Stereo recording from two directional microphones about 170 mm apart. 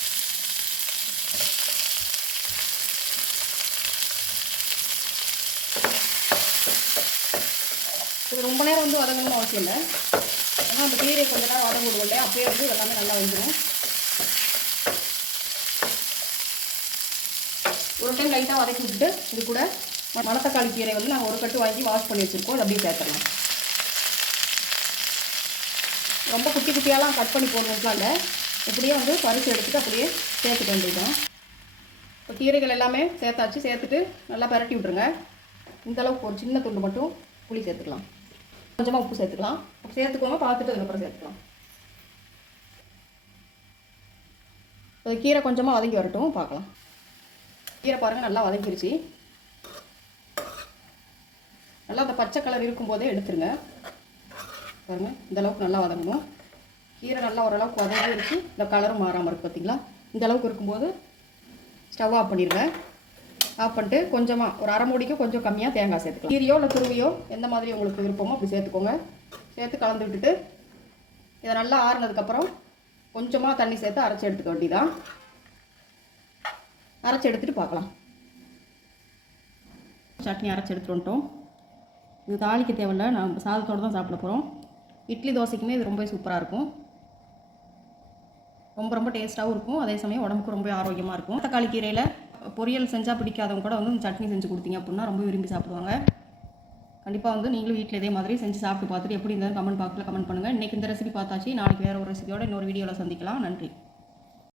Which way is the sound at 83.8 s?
10° right (ahead or behind).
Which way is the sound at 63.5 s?
50° left (ahead or behind).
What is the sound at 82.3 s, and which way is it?
A woman's voice, 10° right (ahead or behind).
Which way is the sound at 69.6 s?
60° left (ahead or behind).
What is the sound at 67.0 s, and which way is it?
Speech, 60° left (ahead or behind).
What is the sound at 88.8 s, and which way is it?
A woman's voice, centre (ahead or behind).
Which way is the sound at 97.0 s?
Centre (ahead or behind).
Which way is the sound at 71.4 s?
65° left (ahead or behind).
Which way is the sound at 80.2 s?
Centre (ahead or behind).